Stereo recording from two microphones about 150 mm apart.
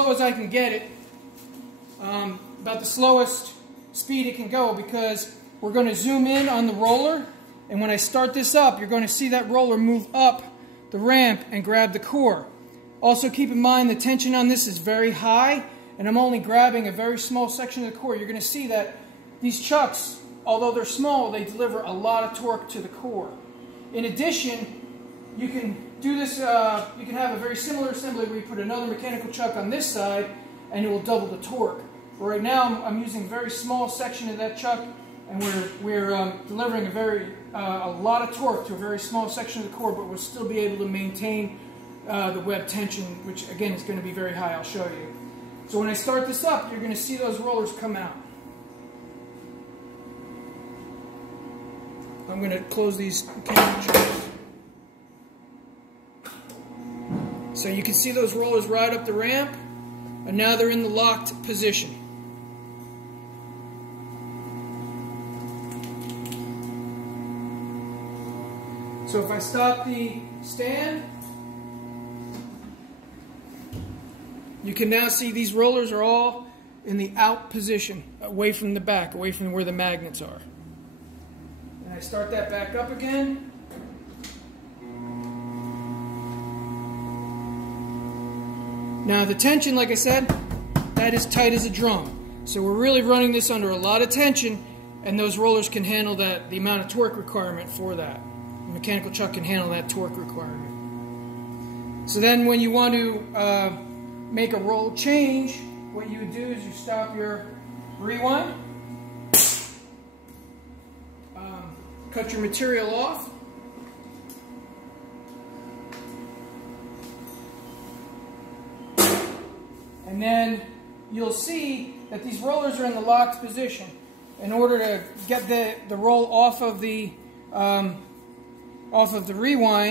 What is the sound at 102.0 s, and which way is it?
A man's voice, 85° right.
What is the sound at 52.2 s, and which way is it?
Speech, 90° right.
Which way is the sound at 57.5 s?
90° right.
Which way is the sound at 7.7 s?
50° right (ahead or behind).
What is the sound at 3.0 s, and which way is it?
Speech, 55° right (ahead or behind).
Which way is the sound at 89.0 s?
75° right (ahead or behind).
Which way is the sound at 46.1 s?
20° right (ahead or behind).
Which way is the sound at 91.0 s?
70° right (ahead or behind).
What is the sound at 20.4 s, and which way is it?
A man's voice, 5° right (ahead or behind).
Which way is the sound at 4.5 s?
45° right (ahead or behind).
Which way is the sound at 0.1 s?
60° right (ahead or behind).